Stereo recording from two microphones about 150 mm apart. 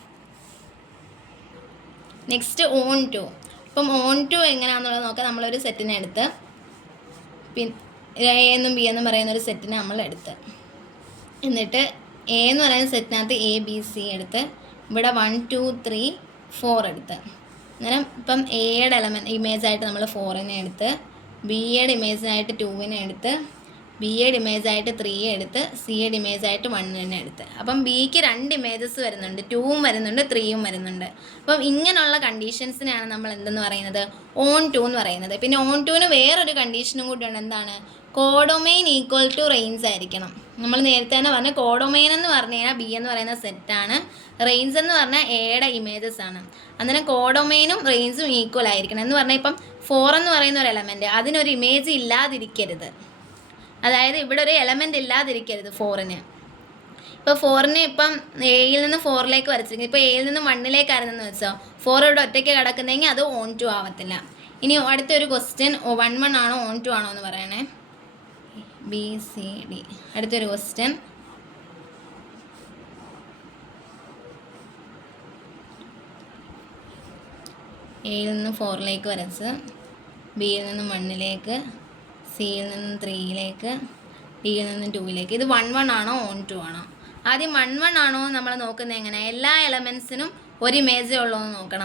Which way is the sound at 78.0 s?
45° left (ahead or behind).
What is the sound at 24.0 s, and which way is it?
A woman's voice, 45° left (ahead or behind).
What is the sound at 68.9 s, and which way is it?
A woman's voice, 45° left (ahead or behind).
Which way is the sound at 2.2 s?
45° left (ahead or behind).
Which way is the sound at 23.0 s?
55° left (ahead or behind).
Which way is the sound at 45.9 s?
35° left (ahead or behind).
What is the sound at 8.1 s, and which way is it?
A woman's voice, 50° left (ahead or behind).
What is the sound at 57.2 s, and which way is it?
A woman's voice, 35° left (ahead or behind).